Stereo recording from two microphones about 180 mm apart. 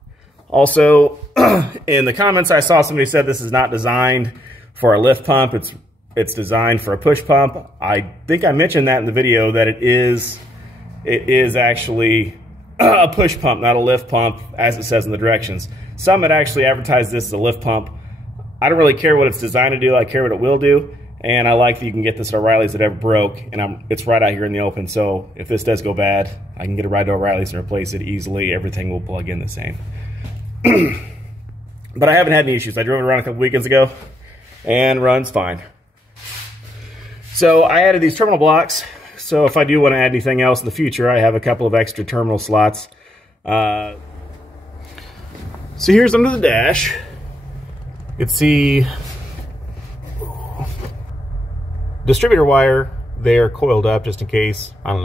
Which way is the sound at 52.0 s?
Centre (ahead or behind).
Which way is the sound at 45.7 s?
Centre (ahead or behind).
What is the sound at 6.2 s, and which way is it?
Speech, 10° right (ahead or behind).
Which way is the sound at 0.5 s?
5° left (ahead or behind).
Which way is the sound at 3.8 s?
5° right (ahead or behind).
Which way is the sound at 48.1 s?
Centre (ahead or behind).